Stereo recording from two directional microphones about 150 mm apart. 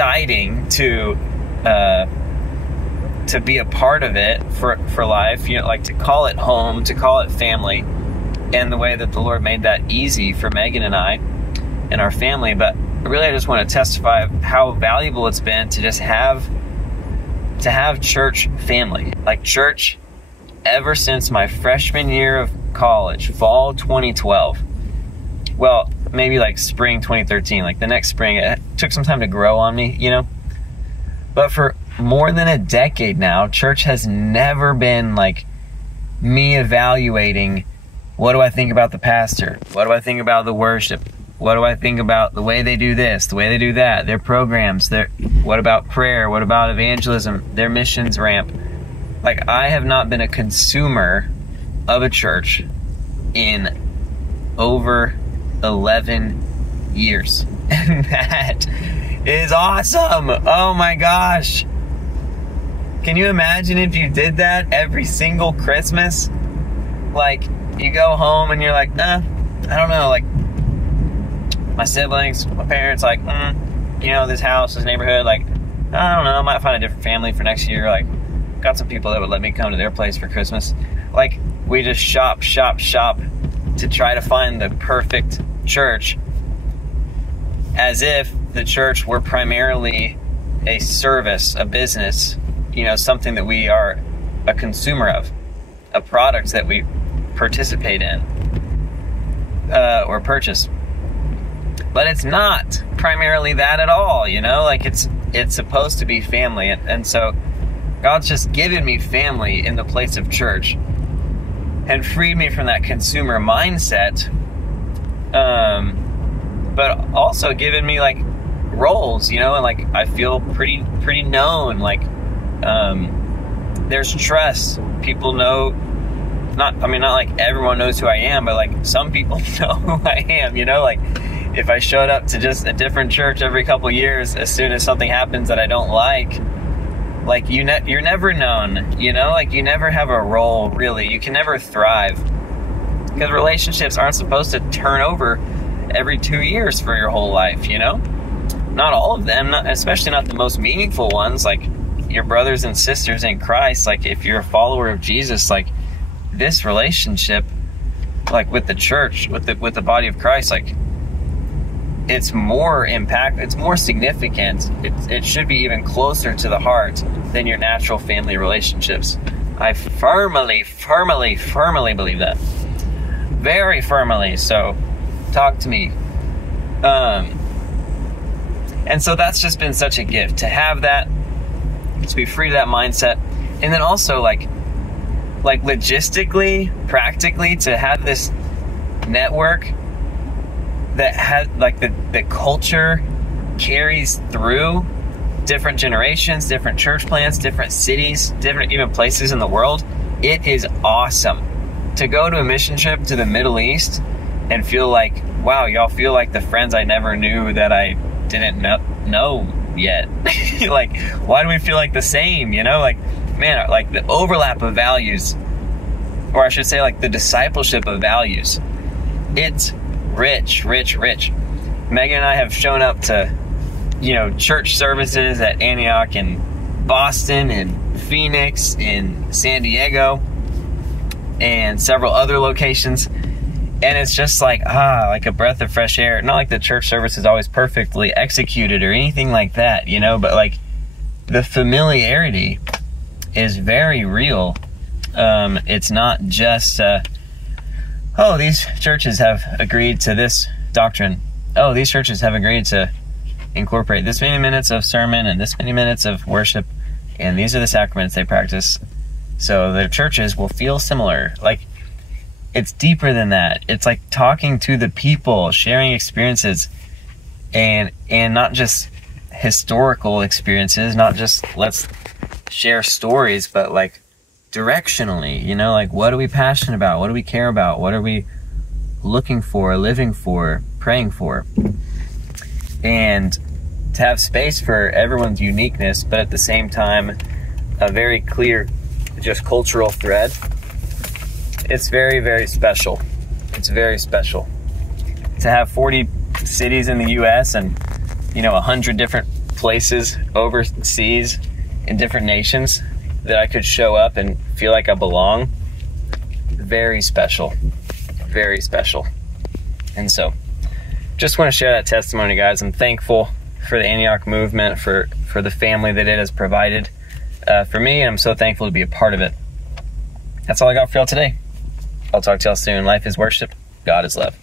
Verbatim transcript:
exciting to uh, to be a part of it for for life. You know, like to call it home, to call it family, and the way that the Lord made that easy for Megan and I and our family. But really, I just want to testify of how valuable it's been to just have to have church family, like church. Ever since my freshman year of college, fall twenty twelve. Well, maybe like spring twenty thirteen, like the next spring. It took some time to grow on me, you know. But for more than a decade now, church has never been like me evaluating, what do I think about the pastor? What do I think about the worship? What do I think about the way they do this, the way they do that, their programs, their, what about prayer? What about evangelism, their missions ramp? Like, I have not been a consumer of a church in over eleven years. And that is awesome. Oh my gosh. Can you imagine if you did that every single Christmas? Like, you go home and you're like, eh, I don't know, like, my siblings, my parents, like, mm, you know, this house, this neighborhood, like, I don't know, I might find a different family for next year, like, got some people that would let me come to their place for Christmas. Like, we just shop, shop, shop to try to find the perfect church, as if the church were primarily a service, a business, you know, something that we are a consumer of, a product that we participate in uh, or purchase. But it's not primarily that at all, you know, like it's it's supposed to be family. And, and so God's just given me family in the place of church and freed me from that consumer mindset, um, but also given me like roles, you know, and like I feel pretty pretty known. Like um, there's trust. People know, not I mean not like everyone knows who I am, but like some people know who I am. You know, like if I showed up to just a different church every couple years, as soon as something happens that I don't like. Like, you ne- you're never known, you know? Like, you never have a role, really. You can never thrive. Because relationships aren't supposed to turn over every two years for your whole life, you know? Not all of them, not, especially not the most meaningful ones, like your brothers and sisters in Christ. Like, if you're a follower of Jesus, like, this relationship, like, with the church, with the, with the body of Christ, like, it's more impact, it's more significant, it, it should be even closer to the heart than your natural family relationships. I firmly, firmly, firmly believe that. Very firmly, so talk to me. Um, And so that's just been such a gift to have that, to be free to that mindset. And then also like, like logistically, practically, to have this network that had like the, the culture carries through different generations, different church plants, different cities, different even places in the world. It is awesome to go to a mission trip to the Middle East and feel like, wow, y'all feel like the friends I never knew that I didn't know, know yet. Like, why do we feel like the same? You know, like, man, like the overlap of values, or I should say like the discipleship of values. It's rich, rich, rich. Megan and I have shown up to, you know, church services at Antioch and Boston and Phoenix and San Diego and several other locations. And it's just like, ah, like a breath of fresh air. Not like the church service is always perfectly executed or anything like that, you know, but like the familiarity is very real. Um, it's not just, uh, oh, these churches have agreed to this doctrine. Oh, these churches have agreed to incorporate this many minutes of sermon and this many minutes of worship, and these are the sacraments they practice, so their churches will feel similar. Like, it's deeper than that. It's like talking to the people, sharing experiences, and and not just historical experiences, not just let's share stories, but like directionally, you know, like what are we passionate about? What do we care about? What are we looking for, living for, praying for? And to have space for everyone's uniqueness, but at the same time, a very clear, just cultural thread. It's very, very special. It's very special. To have forty cities in the U S and, you know, one hundred different places overseas in different nations that I could show up and feel like I belong. Very special. Very special. And so, just want to share that testimony, guys. I'm thankful for the Antioch movement, for, for the family that it has provided uh, for me, and I'm so thankful to be a part of it. That's all I got for y'all today. I'll talk to y'all soon. Life is worship. God is love.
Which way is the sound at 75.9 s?
10° right (ahead or behind).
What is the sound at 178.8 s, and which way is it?
Speech, 20° right (ahead or behind).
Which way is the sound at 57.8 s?
25° right (ahead or behind).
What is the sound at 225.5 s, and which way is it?
Speech, 20° right (ahead or behind).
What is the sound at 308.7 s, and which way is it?
Speech, 25° right (ahead or behind).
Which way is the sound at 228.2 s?
25° right (ahead or behind).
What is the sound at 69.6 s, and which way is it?
Vehicle, 25° right (ahead or behind).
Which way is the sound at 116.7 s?
25° right (ahead or behind).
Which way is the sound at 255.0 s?
30° right (ahead or behind).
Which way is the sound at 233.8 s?
15° right (ahead or behind).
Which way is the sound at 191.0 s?
20° right (ahead or behind).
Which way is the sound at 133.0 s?
20° right (ahead or behind).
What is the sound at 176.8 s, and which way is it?
Speech, 20° right (ahead or behind).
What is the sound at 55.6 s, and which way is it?
Speech, 20° right (ahead or behind).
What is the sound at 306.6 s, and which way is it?
Speech, 25° right (ahead or behind).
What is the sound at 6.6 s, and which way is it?
Speech, 20° right (ahead or behind).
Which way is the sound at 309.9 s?
35° right (ahead or behind).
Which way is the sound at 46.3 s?
15° right (ahead or behind).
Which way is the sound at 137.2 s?
20° right (ahead or behind).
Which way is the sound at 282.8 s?
15° right (ahead or behind).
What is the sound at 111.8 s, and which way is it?
Speech, 25° right (ahead or behind).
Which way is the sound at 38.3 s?
20° right (ahead or behind).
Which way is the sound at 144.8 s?
20° right (ahead or behind).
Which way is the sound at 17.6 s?
25° right (ahead or behind).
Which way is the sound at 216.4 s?
20° right (ahead or behind).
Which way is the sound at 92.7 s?
20° right (ahead or behind).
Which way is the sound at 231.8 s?
20° right (ahead or behind).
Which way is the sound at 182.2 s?
20° right (ahead or behind).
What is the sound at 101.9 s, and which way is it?
Speech, 20° right (ahead or behind).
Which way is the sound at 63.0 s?
25° right (ahead or behind).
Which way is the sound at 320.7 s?
30° right (ahead or behind).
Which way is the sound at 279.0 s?
15° right (ahead or behind).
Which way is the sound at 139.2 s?
25° right (ahead or behind).